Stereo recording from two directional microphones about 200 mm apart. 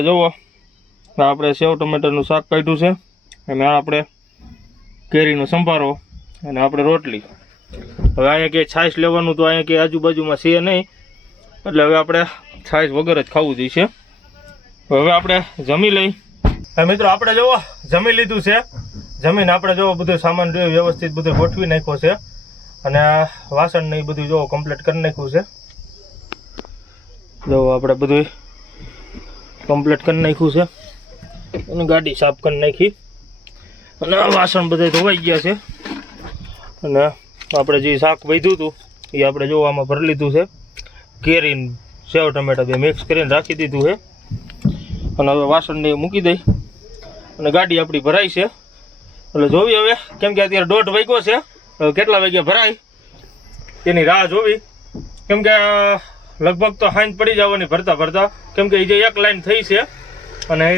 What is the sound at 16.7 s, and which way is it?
A man's voice, 10° right (ahead or behind).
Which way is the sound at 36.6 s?
15° right (ahead or behind).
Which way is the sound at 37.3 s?
20° right (ahead or behind).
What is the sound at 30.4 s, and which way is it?
Speech, 30° right (ahead or behind).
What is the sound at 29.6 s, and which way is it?
Speech, centre (ahead or behind).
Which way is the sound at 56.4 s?
5° right (ahead or behind).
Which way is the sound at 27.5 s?
10° right (ahead or behind).